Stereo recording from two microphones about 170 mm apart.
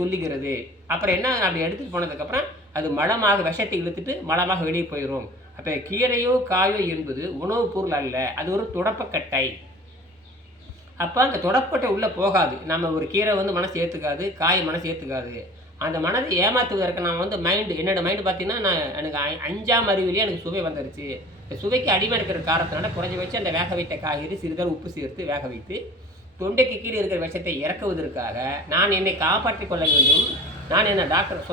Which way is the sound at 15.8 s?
20° right (ahead or behind).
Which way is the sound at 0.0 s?
20° right (ahead or behind).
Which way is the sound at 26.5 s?
15° right (ahead or behind).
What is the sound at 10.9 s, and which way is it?
Speech, 20° right (ahead or behind).